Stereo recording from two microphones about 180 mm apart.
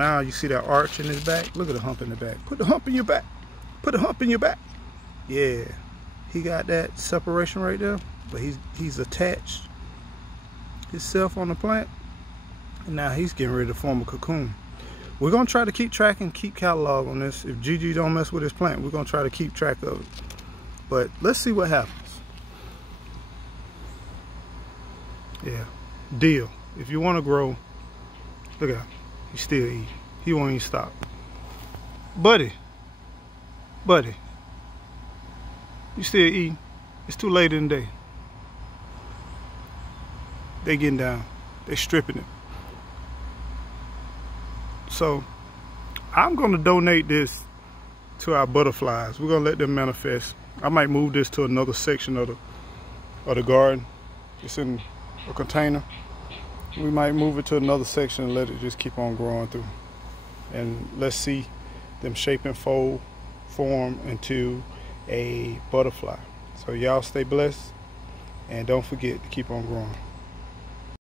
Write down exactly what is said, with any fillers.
Now you see that arch in his back? Look at the hump in the back. Put the hump in your back. Put the hump in your back. Yeah. He got that separation right there, but he's he's attached himself on the plant. And now he's getting ready to form a cocoon. We're gonna try to keep track and keep catalog on this. If Gigi don't mess with his plant, we're gonna try to keep track of it. But let's see what happens. Yeah, deal. If you want to grow, look at him. He still eat. He won't even stop. Buddy, buddy, you still eating? It's too late in the day. They getting down. They stripping it. So I'm gonna donate this to our butterflies. We're gonna let them manifest. I might move this to another section of the of the garden. It's in a container. We might move it to another section and let it just keep on growing through. And let's see them shape and fold, form into a butterfly. So y'all stay blessed and don't forget to keep on growing.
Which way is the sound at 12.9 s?
15° right (ahead or behind).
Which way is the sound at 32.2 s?
5° left (ahead or behind).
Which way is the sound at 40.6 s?
Centre (ahead or behind).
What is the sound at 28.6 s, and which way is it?
Speech, 10° left (ahead or behind).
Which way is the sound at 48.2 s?
5° left (ahead or behind).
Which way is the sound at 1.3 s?
20° right (ahead or behind).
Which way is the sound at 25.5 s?
10° left (ahead or behind).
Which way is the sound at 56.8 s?
10° left (ahead or behind).